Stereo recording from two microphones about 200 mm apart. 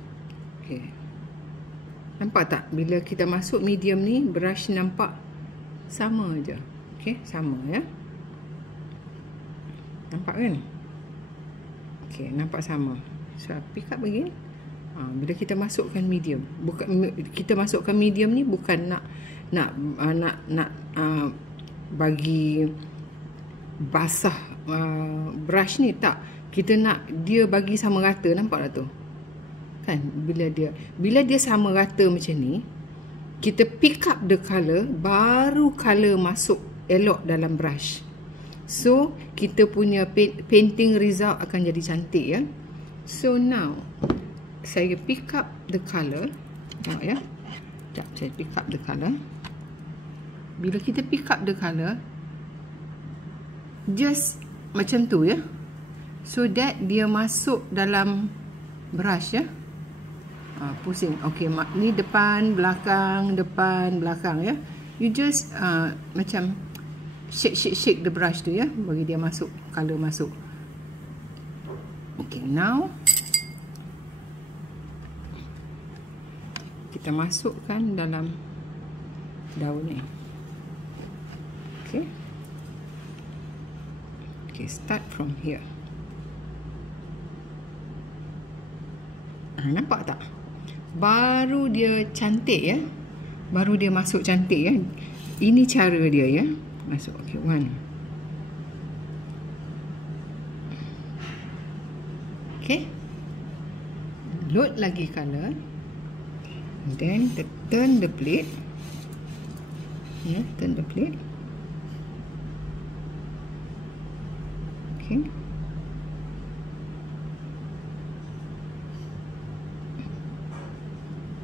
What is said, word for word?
Okay. Nampak tak? Bila kita masuk medium ni, brush nampak sama je. Okay, sama ya. Nampak kan? Okay, nampak sama. So, pick up again. Ha, bila kita masukkan medium, bukan kita masukkan medium ni bukan nak nak uh, nak nak uh, bagi basah uh, brush ni, tak. Kita nak dia bagi sama rata, nampak tak tu? Kan, bila dia bila dia sama rata macam ni, kita pick up the color, baru color masuk elok dalam brush. So kita punya painting result akan jadi cantik ya. So now saya pick up the color. Tengok ya. Sekejap, saya pick up the color. Bila kita pick up the color, just macam tu ya, so that dia masuk dalam brush ya. Uh, pusing. Okay, ni depan, belakang, depan, belakang ya. You just uh, macam shake, shake, shake the brush tu ya, bagi dia masuk, color masuk. Okay, now kita masukkan dalam daun ni. Okay. Okay, start from here. Ha, nampak tak? Baru dia cantik ya. Baru dia masuk cantik ya. Ini cara dia ya. Masuk. Okay, one. Okay. Load lagi color. And then turn the plate. Ya, yeah, turn the plate. Okay.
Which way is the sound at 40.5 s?
40° left (ahead or behind).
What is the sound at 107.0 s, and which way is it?
Speech, 40° left (ahead or behind).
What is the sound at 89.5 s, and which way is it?
Speech, 40° left (ahead or behind).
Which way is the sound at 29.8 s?
40° left (ahead or behind).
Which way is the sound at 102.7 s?
35° left (ahead or behind).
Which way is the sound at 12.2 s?
40° left (ahead or behind).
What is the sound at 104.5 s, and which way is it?
A woman's voice, 45° left (ahead or behind).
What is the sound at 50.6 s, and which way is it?
A woman's voice, 10° right (ahead or behind).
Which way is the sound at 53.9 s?
10° right (ahead or behind).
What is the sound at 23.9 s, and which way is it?
A woman's voice, 40° left (ahead or behind).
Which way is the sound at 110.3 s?
40° left (ahead or behind).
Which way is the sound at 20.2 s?
40° left (ahead or behind).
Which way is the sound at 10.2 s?
35° left (ahead or behind).